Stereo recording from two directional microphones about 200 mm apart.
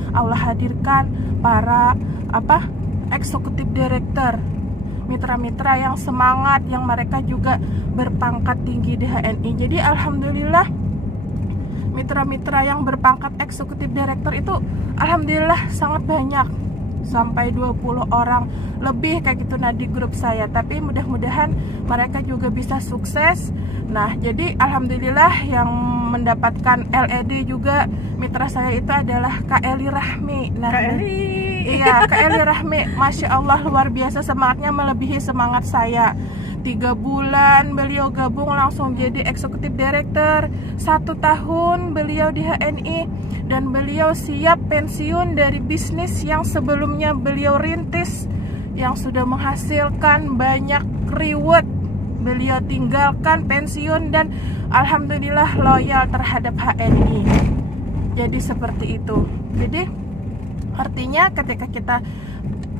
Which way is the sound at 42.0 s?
15° right (ahead or behind).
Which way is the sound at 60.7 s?
20° right (ahead or behind).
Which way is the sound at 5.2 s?
20° right (ahead or behind).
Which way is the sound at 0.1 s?
20° right (ahead or behind).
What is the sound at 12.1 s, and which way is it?
Speech, 20° right (ahead or behind).